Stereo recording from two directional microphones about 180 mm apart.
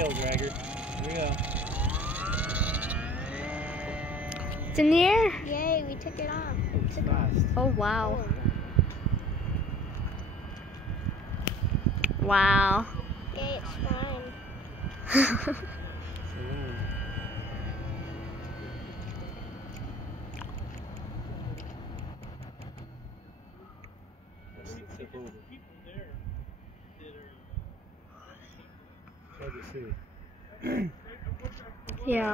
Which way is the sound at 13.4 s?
25° left (ahead or behind).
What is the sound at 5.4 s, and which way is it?
A child's voice, 50° left (ahead or behind).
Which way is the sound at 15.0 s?
10° right (ahead or behind).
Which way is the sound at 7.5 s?
5° right (ahead or behind).